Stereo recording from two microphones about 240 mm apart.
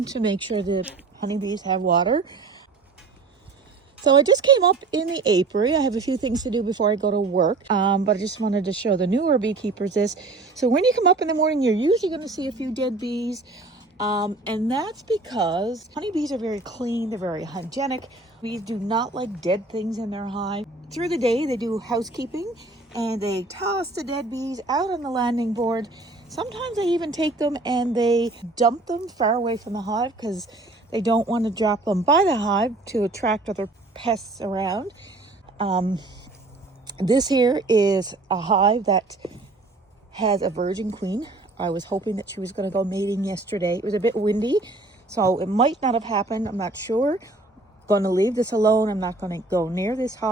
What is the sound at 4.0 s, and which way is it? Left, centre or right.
Speech, centre.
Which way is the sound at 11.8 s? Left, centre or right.
Centre.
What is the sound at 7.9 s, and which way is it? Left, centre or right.
Speech, right.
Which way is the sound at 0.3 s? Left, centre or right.
Centre.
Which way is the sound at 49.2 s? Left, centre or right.
Centre.